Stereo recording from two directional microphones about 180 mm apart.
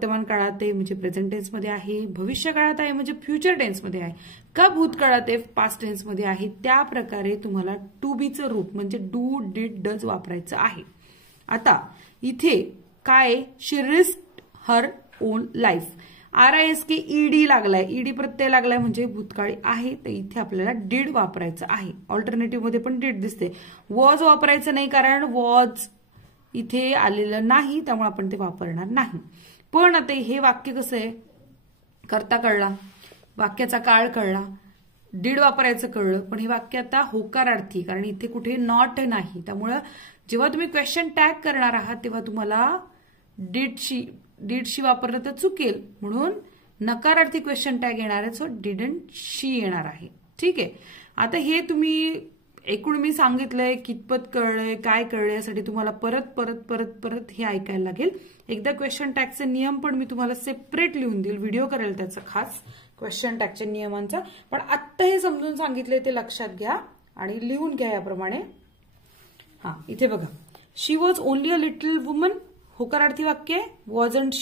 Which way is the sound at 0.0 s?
40° right (ahead or behind).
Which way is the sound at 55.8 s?
45° right (ahead or behind).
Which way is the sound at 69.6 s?
30° right (ahead or behind).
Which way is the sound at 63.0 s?
20° right (ahead or behind).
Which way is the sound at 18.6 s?
40° right (ahead or behind).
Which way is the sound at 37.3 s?
45° right (ahead or behind).